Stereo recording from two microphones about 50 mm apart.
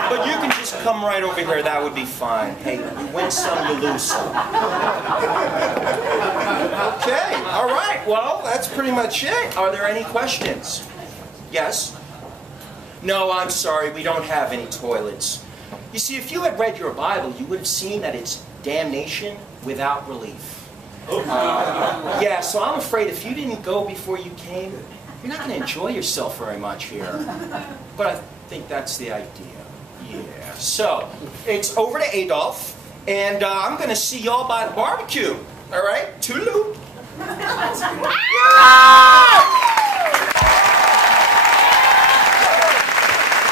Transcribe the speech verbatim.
But you can just come right over here, that would be fine. Hey, you win some, you lose some. Okay, all right, well, that's pretty much it. Are there any questions? Yes? No, I'm sorry, we don't have any toilets. You see, if you had read your Bible, you would have seen that it's damnation without relief. Uh, yeah, so I'm afraid if you didn't go before you came, you're not going to enjoy yourself very much here. But I think that's the idea. Yeah. So, it's over to Adolf, and uh, I'm going to see y'all by the barbecue. All right? Toodaloo. Yeah!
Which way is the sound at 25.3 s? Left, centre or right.
Centre.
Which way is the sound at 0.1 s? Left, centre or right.
Centre.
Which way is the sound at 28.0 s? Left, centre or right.
Centre.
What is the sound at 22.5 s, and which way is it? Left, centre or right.
Speech, centre.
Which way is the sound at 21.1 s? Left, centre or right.
Centre.